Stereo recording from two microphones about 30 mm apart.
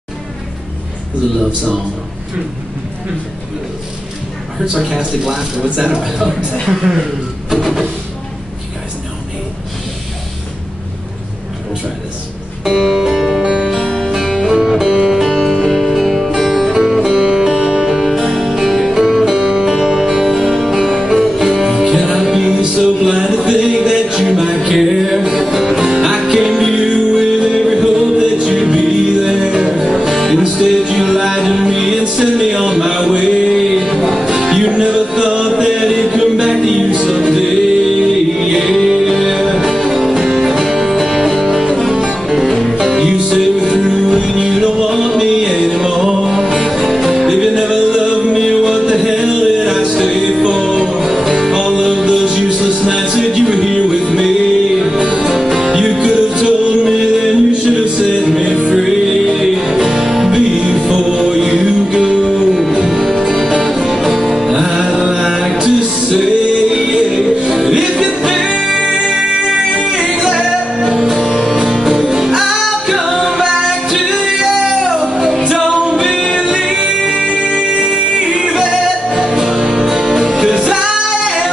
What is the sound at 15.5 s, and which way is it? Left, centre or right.
Music, centre.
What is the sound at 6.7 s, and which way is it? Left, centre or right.
A man's voice, right.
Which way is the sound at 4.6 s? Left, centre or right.
Right.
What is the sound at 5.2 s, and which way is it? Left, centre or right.
A man's voice, centre.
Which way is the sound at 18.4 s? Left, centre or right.
Centre.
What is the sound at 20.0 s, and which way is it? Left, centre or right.
Music, centre.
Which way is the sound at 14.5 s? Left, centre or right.
Centre.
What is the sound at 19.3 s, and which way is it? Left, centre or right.
Music, right.